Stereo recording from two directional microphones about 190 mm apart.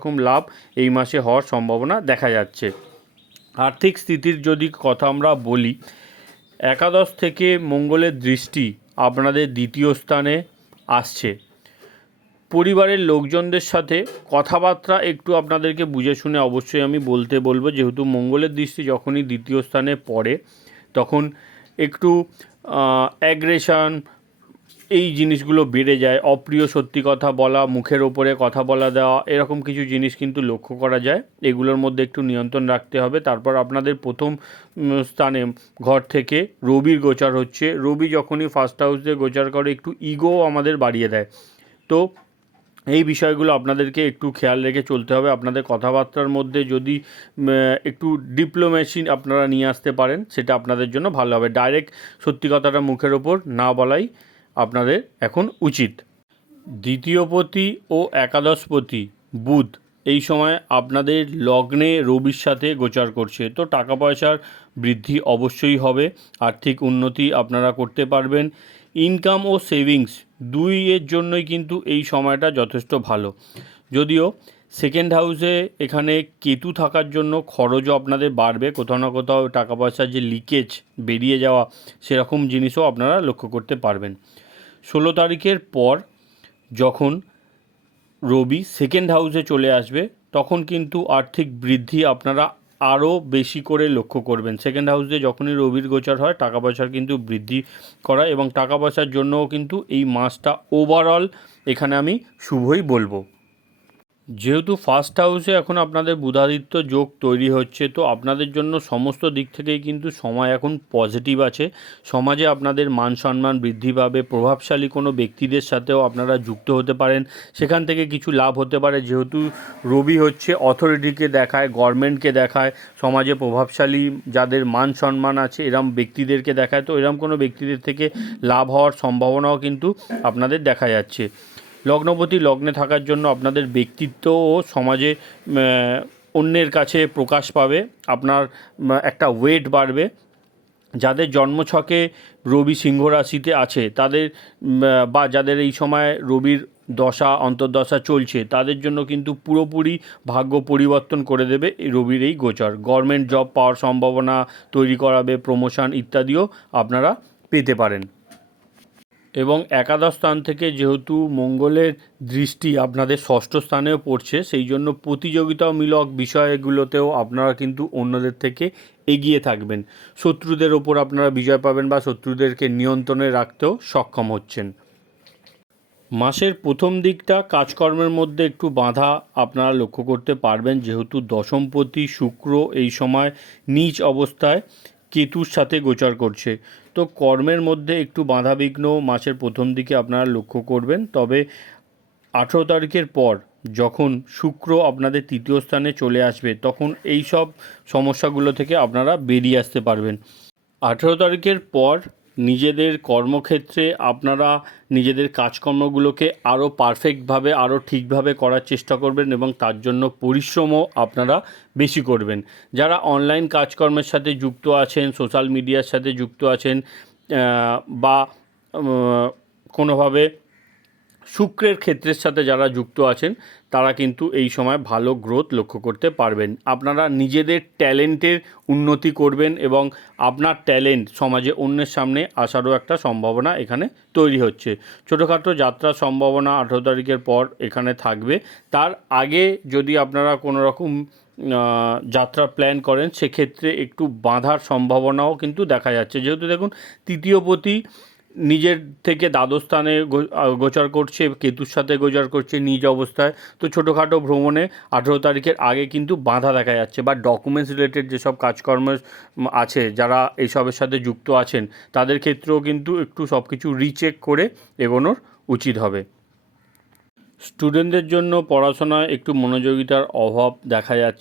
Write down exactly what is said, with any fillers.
রকম লাভ এই মাসে হওয়ার সম্ভাবনা দেখা যাচ্ছে। আর্থিক স্থিতির যদি কথা আমরা বলি, একাদশ থেকে মঙ্গলের দৃষ্টি আপনাদের দ্বিতীয় স্থানে আসছে। পরিবারের লোকজনদের সাথে কথাবার্তা একটু আপনাদেরকে বুঝে শুনে অবশ্যই আমি বলতে বলবো, যেহেতু মঙ্গলের দৃষ্টি যখনই দ্বিতীয় স্থানে পড়ে তখন একটু অ্যাগ্রেশন এই জিনিসগুলো বেড়ে যায়। অপ্রিয় সত্যি কথা বলা, মুখের ওপরে কথা বলা দেওয়া, এরকম কিছু জিনিস কিন্তু লক্ষ্য করা যায়। এগুলোর মধ্যে একটু নিয়ন্ত্রণ রাখতে হবে। তারপর আপনাদের প্রথম স্থানে ঘর থেকে রবির গোচর হচ্ছে। রবি যখনই ফার্স্ট হাউসে গোচর করে একটু ইগো আমাদের বাড়িয়ে দেয়। তো এই বিষয়গুলো আপনাদেরকে একটু খেয়াল রেখে চলতে হবে। আপনাদের কথাবার্তার মধ্যে যদি একটু ডিপ্লোমেসি আপনারা নিয়ে আসতে পারেন সেটা আপনাদের জন্য ভালো হবে। ডাইরেক্ট সত্যি কথাটা মুখের ওপর না বলাই আপনাদের এখন উচিত। দ্বিতীয়পতি ও একাদশপতি বুধ এই সময় আপনাদের লগ্নে রবির সাথে গোচর করছে। তো টাকা পয়সার বৃদ্ধি অবশ্যই হবে, আর্থিক উন্নতি আপনারা করতে পারবেন। ইনকাম ও সেভিংস দুইয়ের জন্যই কিন্তু এই সময়টা যথেষ্ট ভালো। যদিও সেকেন্ড হাউসে এখানে কেতু থাকার জন্য খরচও আপনাদের বাড়বে, কোথাও না কোথাও টাকা পয়সার যে লিকেজ বেরিয়ে যাওয়া সেরকম জিনিসও আপনারা লক্ষ্য করতে পারবেন। ষোলো তারিখের পর যখন রবি সেকেন্ড হাউসে চলে আসবে তখন কিন্তু আর্থিক বৃদ্ধি আপনারা আরও বেশি করে লক্ষ্য করবেন। সেকেন্ড হাউসে যখনই রবির গোচর হয় টাকা পয়সার কিন্তু বৃদ্ধি করা, এবং টাকা পয়সার জন্যও কিন্তু এই মাসটা ওভারঅল এখানে আমি শুভই বলবো। যেহেতু ফার্স্ট হাউসে এখন আপনাদের বুধাদিত্য যোগ তৈরি হচ্ছে, তো আপনাদের জন্য সমস্ত দিক থেকেই কিন্তু সময় এখন পজিটিভ আছে। সমাজে আপনাদের মান সম্মান বৃদ্ধি পাবে, প্রভাবশালী কোনো ব্যক্তিদের সাথেও আপনারা যুক্ত হতে পারেন, সেখান থেকে কিছু লাভ হতে পারে। যেহেতু রবি হচ্ছে অথরিটিকে দেখায়, গভর্নমেন্টকে দেখায়, সমাজে প্রভাবশালী যাদের মান সম্মান আছে এরম ব্যক্তিদেরকে দেখায়, তো এরম কোনো ব্যক্তিদের থেকে লাভ হওয়ার সম্ভাবনাও কিন্তু আপনাদের দেখা যাচ্ছে। লগ্নপতি লগ্নে থাকার জন্য আপনাদের ব্যক্তিত্ব ও সমাজে অন্যের কাছে প্রকাশ পাবে, আপনার একটা ওয়েট বাড়বে। যাদের জন্মছকে রবি সিংহ রাশিতে আছে তাদের, বা যাদের এই সময় রবির দশা অন্তর্দশা চলছে, তাদের জন্য কিন্তু পুরোপুরি ভাগ্য পরিবর্তন করে দেবে রবির এই গোচর। গভর্নমেন্ট জব পাওয়ার সম্ভাবনা তৈরি করাবে, প্রমোশন ইত্যাদিও আপনারা পেতে পারেন। এবং একাদশ স্থান থেকে যেহেতু মঙ্গলের দৃষ্টি আপনাদের ষষ্ঠ স্থানেও পড়ছে, সেই জন্য প্রতিযোগিতামূলক বিষয়গুলোতেও আপনারা কিন্তু অন্যদের থেকে এগিয়ে থাকবেন। শত্রুদের ওপর আপনারা বিজয় পাবেন বা শত্রুদেরকে নিয়ন্ত্রণে রাখতেও সক্ষম হচ্ছেন। মাসের প্রথম দিকটা কাজকর্মের মধ্যে একটু বাধা আপনারা লক্ষ্য করতে পারবেন, যেহেতু দশমপতি শুক্র এই সময় নীচ অবস্থায় কেতুর সাথে গোচর করছে। তো কর্মের মধ্যে একটু বাধাবিঘ্ন মাসের প্রথম দিকে আপনারা লক্ষ্য করবেন। তবে আঠেরো তারিখের পর যখন শুক্র আপনাদের তৃতীয় স্থানে চলে আসবে তখন এই সব সমস্যাগুলো থেকে আপনারা বেরিয়ে আসতে পারবেন। আঠেরো তারিখের পর নিজেদের কর্মক্ষেত্রে আপনারা নিজেদের কাজকর্মগুলোকে আরও পারফেক্টভাবে আরও ঠিকভাবে করার চেষ্টা করবেন এবং তার জন্য পরিশ্রমও আপনারা বেশি করবেন। যারা অনলাইন কাজকর্মের সাথে যুক্ত আছেন, সোশ্যাল মিডিয়ার সাথে যুক্ত আছেন, বা কোনোভাবে শুক্রের ক্ষেত্রের সাথে যারা যুক্ত আছেন তারা কিন্তু এই সময় ভালো গ্রোথ লক্ষ্য করতে পারবেন। আপনারা নিজেদের ট্যালেন্টের উন্নতি করবেন এবং আপনার ট্যালেন্ট সমাজে অন্যের সামনে আসারও একটা সম্ভাবনা এখানে তৈরি হচ্ছে। ছোটোখাটো যাত্রার সম্ভাবনা আঠেরো তারিখের পর এখানে থাকবে। তার আগে যদি আপনারা কোনো রকম যাত্রা প্ল্যান করেন সেক্ষেত্রে একটু বাঁধার সম্ভাবনাও কিন্তু দেখা যাচ্ছে। যেহেতু দেখুন তৃতীয়পতি নিজের থেকে দ্বাদশ স্থানে গোচর করছে, কেতুর সাথে গোচর করছে নিজ অবস্থায়, তো ছোটোখাটো ভ্রমণে আঠেরো তারিখের আগে কিন্তু বাধা দেখা যাচ্ছে। বা ডকুমেন্টস রিলেটেড যেসব কাজকর্ম আছে, যারা এইসবের সাথে যুক্ত আছেন তাদের ক্ষেত্রেও কিন্তু একটু সব কিছু রিচেক করে এগোনোর উচিত হবে। স্টুডেন্টদের জন্য পড়াশোনায় একটু মনোযোগিতার অভাব দেখা যাচ্ছে।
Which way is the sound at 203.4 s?
35° right (ahead or behind).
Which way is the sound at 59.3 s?
20° right (ahead or behind).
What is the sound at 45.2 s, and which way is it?
Speech, 30° right (ahead or behind).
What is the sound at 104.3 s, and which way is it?
Speech, 30° right (ahead or behind).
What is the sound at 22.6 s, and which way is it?
Speech, 30° right (ahead or behind).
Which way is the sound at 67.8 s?
35° right (ahead or behind).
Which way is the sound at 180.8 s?
35° right (ahead or behind).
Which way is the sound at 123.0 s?
10° right (ahead or behind).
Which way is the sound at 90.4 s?
30° right (ahead or behind).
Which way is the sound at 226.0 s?
30° right (ahead or behind).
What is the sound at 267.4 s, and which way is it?
Speech, 25° right (ahead or behind).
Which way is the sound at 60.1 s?
30° right (ahead or behind).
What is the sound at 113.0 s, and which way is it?
Speech, 30° right (ahead or behind).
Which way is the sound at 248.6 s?
25° right (ahead or behind).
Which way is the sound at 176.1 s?
35° right (ahead or behind).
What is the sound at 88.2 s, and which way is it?
Speech, 35° right (ahead or behind).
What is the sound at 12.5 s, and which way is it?
Speech, 25° right (ahead or behind).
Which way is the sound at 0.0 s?
20° right (ahead or behind).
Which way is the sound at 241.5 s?
35° right (ahead or behind).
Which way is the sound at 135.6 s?
30° right (ahead or behind).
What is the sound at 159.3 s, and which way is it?
Speech, 25° right (ahead or behind).